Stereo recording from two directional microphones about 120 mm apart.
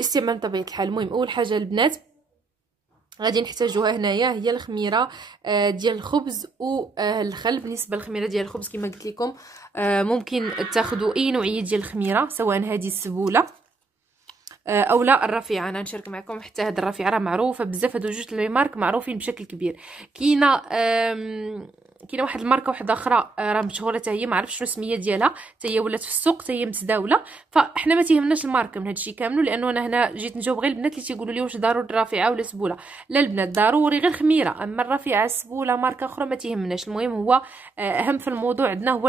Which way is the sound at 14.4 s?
25° right (ahead or behind).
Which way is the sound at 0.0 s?
35° right (ahead or behind).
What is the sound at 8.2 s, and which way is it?
Speech, centre (ahead or behind).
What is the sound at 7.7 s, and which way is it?
A woman's voice, 15° right (ahead or behind).